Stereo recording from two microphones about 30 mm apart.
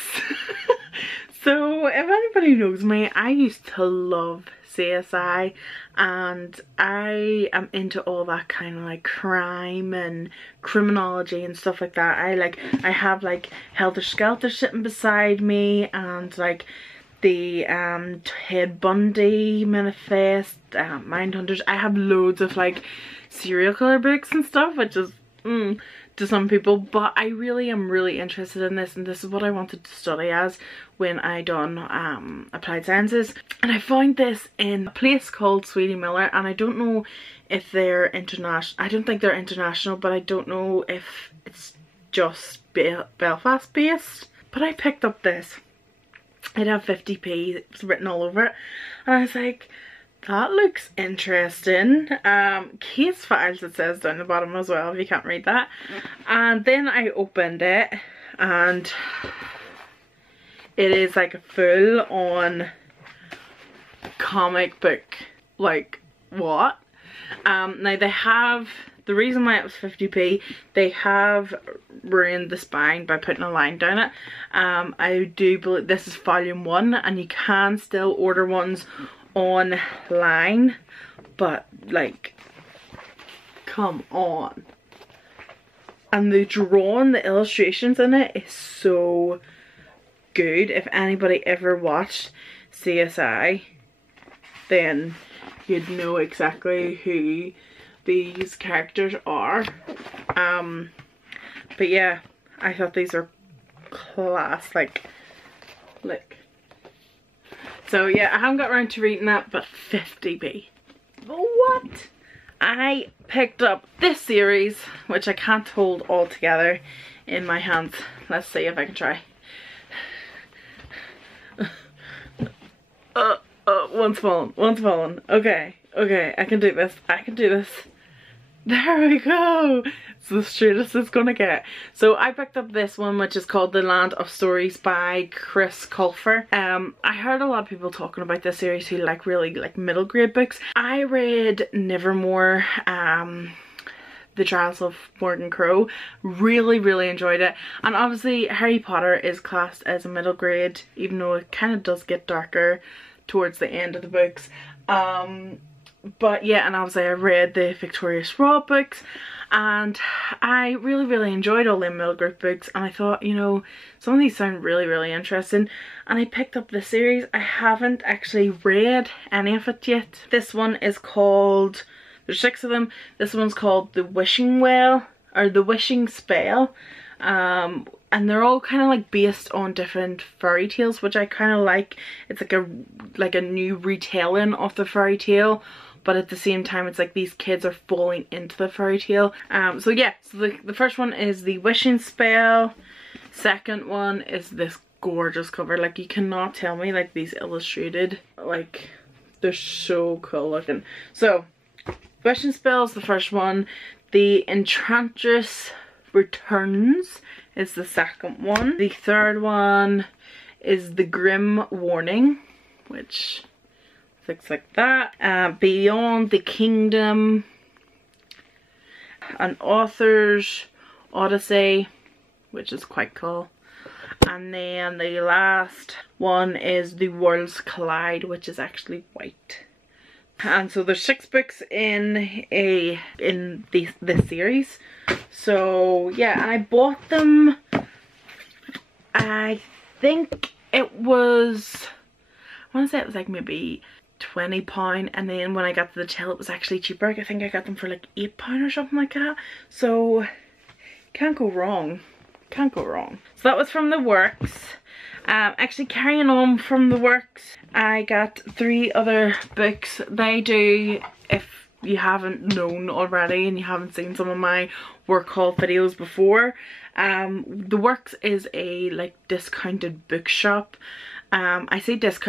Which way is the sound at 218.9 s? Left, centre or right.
Centre.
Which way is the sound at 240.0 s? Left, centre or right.
Right.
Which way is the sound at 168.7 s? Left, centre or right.
Centre.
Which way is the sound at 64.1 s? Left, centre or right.
Centre.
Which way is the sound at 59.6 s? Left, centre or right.
Centre.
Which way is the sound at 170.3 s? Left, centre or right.
Centre.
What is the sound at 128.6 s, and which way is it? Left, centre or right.
Speech, centre.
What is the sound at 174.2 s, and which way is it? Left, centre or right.
Speech, centre.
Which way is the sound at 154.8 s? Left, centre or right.
Centre.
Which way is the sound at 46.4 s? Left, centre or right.
Centre.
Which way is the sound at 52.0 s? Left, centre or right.
Centre.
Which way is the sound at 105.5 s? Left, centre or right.
Right.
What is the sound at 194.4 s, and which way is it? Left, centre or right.
Speech, centre.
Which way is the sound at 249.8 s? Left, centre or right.
Centre.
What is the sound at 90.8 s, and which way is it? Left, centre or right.
Speech, centre.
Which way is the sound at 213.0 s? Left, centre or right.
Centre.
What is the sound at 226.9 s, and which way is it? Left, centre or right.
Speech, centre.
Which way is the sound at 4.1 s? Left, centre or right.
Centre.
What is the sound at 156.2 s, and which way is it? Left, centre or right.
Speech, centre.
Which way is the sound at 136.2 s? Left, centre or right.
Centre.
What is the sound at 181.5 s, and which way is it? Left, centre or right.
Speech, centre.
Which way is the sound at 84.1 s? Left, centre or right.
Centre.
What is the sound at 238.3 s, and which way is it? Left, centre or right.
Bathtub, right.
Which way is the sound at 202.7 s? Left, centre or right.
Centre.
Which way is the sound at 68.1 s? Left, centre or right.
Centre.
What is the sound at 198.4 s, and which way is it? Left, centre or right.
Speech, right.